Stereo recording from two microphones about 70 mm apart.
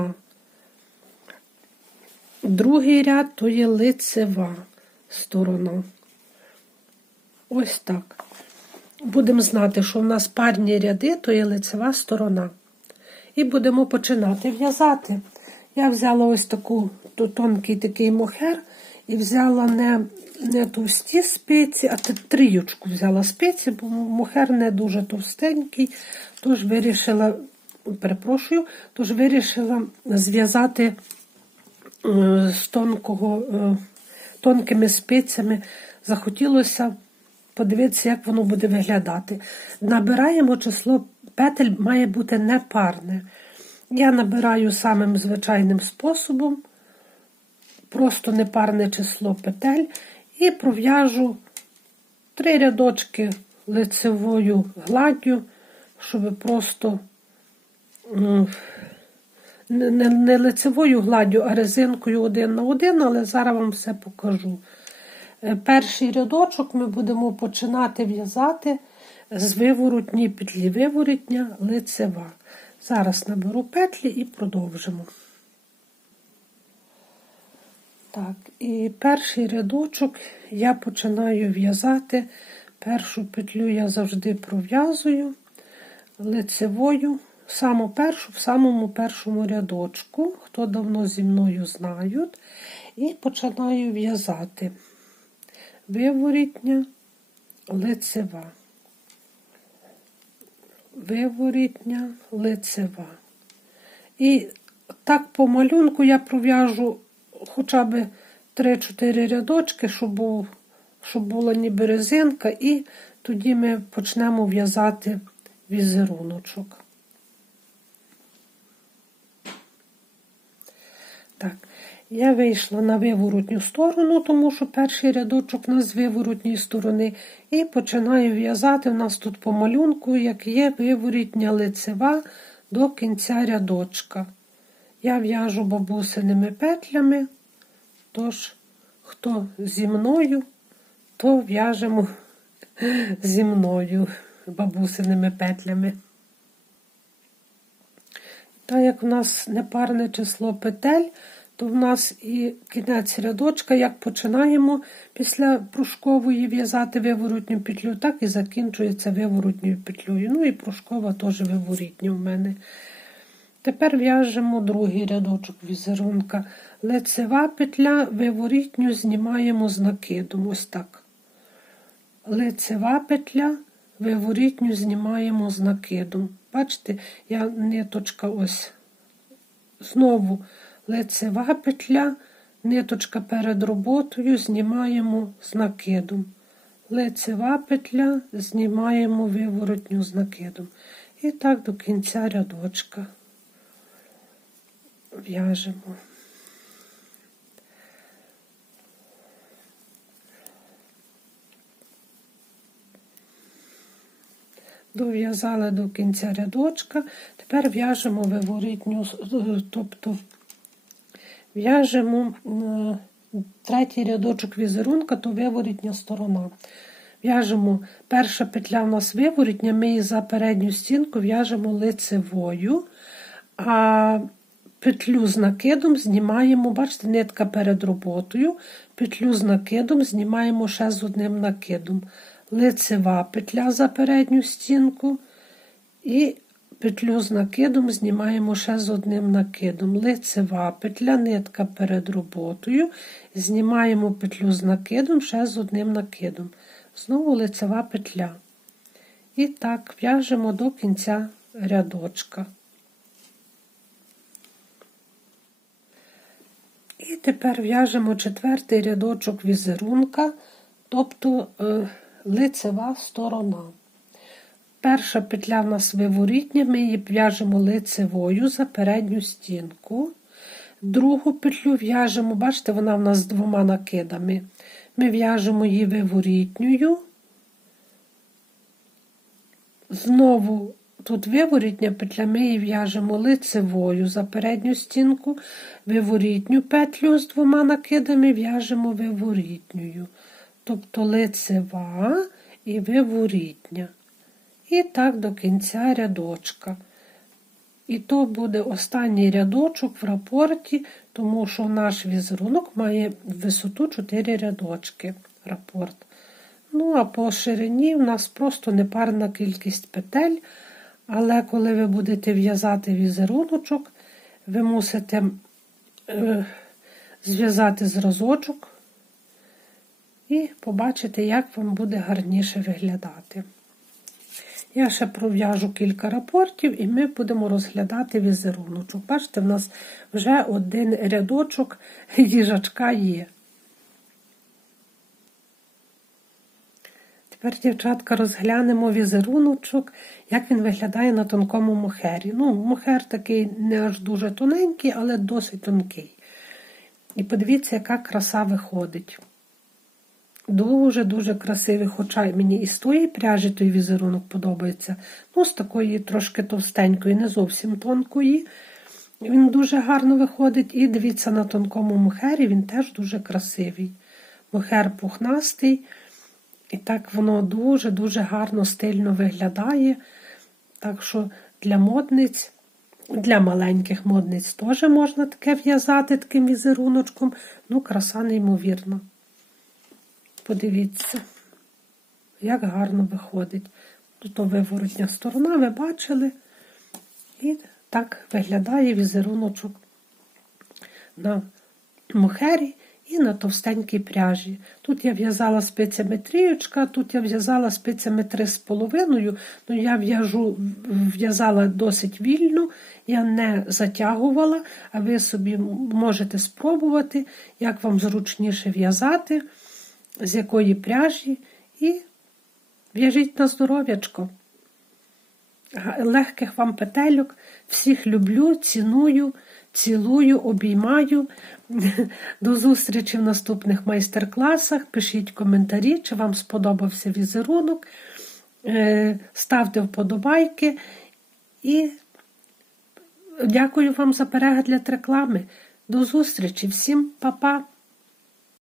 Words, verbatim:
Другий ряд то є лицева сторона. Ось так. Будемо знати, що в нас парні ряди, то є лицева сторона. І будемо починати в'язати. Я взяла ось таку тонкий такий мохер і взяла не, не товсті спиці, а трієчку взяла спиці, бо мохер не дуже товстенький, тож вирішила, перепрошую, тож вирішила зв'язати з тонкого, тонкими спицями. Захотілося подивитися, як воно буде виглядати. Набираємо число петель, має бути непарне. Я набираю самим звичайним способом, просто непарне число петель, і пров'яжу три рядочки лицевою гладдю, щоб просто не, не лицевою гладдю, а резинкою один на один, але зараз вам все покажу. Перший рядочок ми будемо починати в'язати з виворотні петлі. Виворотня лицева. Зараз наберу петлі і продовжимо. Так, і перший рядочок я починаю в'язати. Першу петлю я завжди пров'язую лицевою, саму першу, в самому першому рядочку. Хто давно зі мною знають. І починаю в'язати. Виворотня лицева. Виворотня лицева. І так по малюнку я пров'яжу хоча б три-чотири рядочки, щоб, був, щоб була ніби резинка, і тоді ми почнемо в'язати візеруночок. Так, я вийшла на виворотню сторону, тому що перший рядочок у нас з виворотньої сторони, і починаю в'язати. У нас тут по малюнку, як є виворотня лицева до кінця рядочка. Я в'яжу бабусиними петлями, тож хто зі мною, то в'яжемо зі мною бабусиними петлями. Так як у нас непарне число петель, то в нас і кінець рядочка, як починаємо після пружкової в'язати виворотню петлю, так і закінчується виворотньою петлею. Ну і пружкова теж виворотня в мене. Тепер в'яжемо другий рядочок візерунка. Лицева петля, виворотню знімаємо з накидом. Ось так. Лицева петля, виворотню знімаємо з накидом. Бачите, я ниточка ось знову лицева петля, ниточка перед роботою знімаємо з накидом. Лицева петля, знімаємо виворотню з накидом. І так до кінця рядочка в'яжемо. Дов'язали до кінця рядочка, тепер в'яжемо виворотню, тобто в'яжемо третій рядочок візерунка, то виворотня сторона. В'яжемо, перша петля у нас виворотня, ми її за передню стінку в'яжемо лицевою, а петлю з накидом знімаємо, бачите, нитка перед роботою, петлю з накидом знімаємо ще з одним накидом. Лицева петля за передню стінку, І петлю з накидом знімаємо ще з одним накидом. Лицева петля, нитка перед роботою, знімаємо петлю з накидом ще з одним накидом. Знову лицева петля. І так в'яжемо до кінця рядочка. І тепер в'яжемо четвертий рядочок візерунка, тобто е, лицева сторона. Перша петля в нас виворітня, ми її в'яжемо лицевою за передню стінку. Другу петлю в'яжемо, бачите, вона в нас з двома накидами. Ми в'яжемо її виворітньою. Знову тут виворітня петля, ми її в'яжемо лицевою за передню стінку. Виворітню петлю з двома накидами в'яжемо виворітньою. Тобто лицева і виворітня. І так до кінця рядочка. І то буде останній рядочок в рапорті, тому що наш візерунок має висоту чотири рядочки. Рапорт. Ну, а по ширині в нас просто непарна кількість петель, але коли ви будете в'язати візеруночок, ви мусите е, зв'язати зразочок і побачите, як вам буде гарніше виглядати. Я ще пров'яжу кілька рапортів і ми будемо розглядати візеруночок. Бачите, в нас вже один рядочок їжачка є. Тепер, дівчатка, розглянемо візеруночок, як він виглядає на тонкому мохері. Ну, мохер такий не аж дуже тоненький, але досить тонкий. І подивіться, яка краса виходить. Дуже-дуже красивий, хоча мені і з тої пряжі той візерунок подобається. Ну, з такої трошки товстенької, не зовсім тонкої. Він дуже гарно виходить. І дивіться, на тонкому мохері він теж дуже красивий. Мохер пухнастий. І так воно дуже-дуже гарно, стильно виглядає. Так що для модниць, для маленьких модниць теж можна таке в'язати таким візеруночком. Ну, краса неймовірна. Подивіться, як гарно виходить. Тут виворотня сторона, ви бачили. І так виглядає візеруночок на мохері і на товстенькій пряжі. Тут я в'язала спицями трієчка, тут я в'язала спицями три з половиною, ну я в'яжу, в'язала досить вільно, я не затягувала, а ви собі можете спробувати, як вам зручніше в'язати, з якої пряжі, і в'яжіть на здоров'ячко. Легких вам петельок, всіх люблю, ціную, цілую, обіймаю. До зустрічі в наступних майстер-класах. Пишіть коментарі, чи вам сподобався візерунок. Ставте вподобайки. І дякую вам за перегляд реклами. До зустрічі. Всім па-па!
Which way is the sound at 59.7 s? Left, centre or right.
Right.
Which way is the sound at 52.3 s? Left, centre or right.
Right.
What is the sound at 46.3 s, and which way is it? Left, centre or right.
Speech, right.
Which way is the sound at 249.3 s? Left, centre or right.
Centre.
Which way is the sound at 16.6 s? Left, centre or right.
Right.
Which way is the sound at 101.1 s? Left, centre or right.
Right.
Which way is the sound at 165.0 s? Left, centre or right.
Centre.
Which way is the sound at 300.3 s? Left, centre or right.
Right.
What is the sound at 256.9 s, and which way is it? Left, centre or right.
Speech, right.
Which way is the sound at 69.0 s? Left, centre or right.
Centre.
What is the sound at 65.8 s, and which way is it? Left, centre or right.
Speech, centre.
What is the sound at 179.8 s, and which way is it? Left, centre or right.
Speech, centre.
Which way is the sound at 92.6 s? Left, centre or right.
Centre.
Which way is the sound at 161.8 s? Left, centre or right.
Right.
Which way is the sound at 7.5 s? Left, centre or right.
Right.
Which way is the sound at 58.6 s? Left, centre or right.
Right.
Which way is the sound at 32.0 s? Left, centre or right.
Centre.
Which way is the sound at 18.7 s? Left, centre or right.
Right.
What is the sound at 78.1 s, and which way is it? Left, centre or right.
Speech, left.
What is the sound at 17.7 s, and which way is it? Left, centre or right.
Speech, right.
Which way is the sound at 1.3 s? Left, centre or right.
Right.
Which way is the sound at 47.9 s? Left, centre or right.
Right.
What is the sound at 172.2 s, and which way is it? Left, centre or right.
Speech, right.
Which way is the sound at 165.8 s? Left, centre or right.
Centre.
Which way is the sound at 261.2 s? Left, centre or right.
Centre.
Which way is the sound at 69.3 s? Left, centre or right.
Right.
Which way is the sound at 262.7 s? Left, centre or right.
Centre.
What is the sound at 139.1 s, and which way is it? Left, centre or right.
Speech, right.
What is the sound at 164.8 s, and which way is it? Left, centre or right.
Speech, centre.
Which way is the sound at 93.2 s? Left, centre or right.
Centre.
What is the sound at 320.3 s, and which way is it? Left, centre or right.
Speech, right.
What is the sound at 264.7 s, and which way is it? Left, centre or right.
Speech, right.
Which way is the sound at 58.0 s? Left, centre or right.
Centre.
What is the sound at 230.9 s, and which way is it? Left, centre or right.
Speech, centre.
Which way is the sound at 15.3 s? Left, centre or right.
Right.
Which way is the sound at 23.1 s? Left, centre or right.
Centre.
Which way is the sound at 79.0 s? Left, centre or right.
Right.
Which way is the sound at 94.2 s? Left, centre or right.
Centre.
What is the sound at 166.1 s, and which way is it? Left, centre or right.
Speech, right.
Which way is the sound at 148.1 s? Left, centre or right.
Right.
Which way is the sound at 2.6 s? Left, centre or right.
Right.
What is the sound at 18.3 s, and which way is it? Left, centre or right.
Speech, right.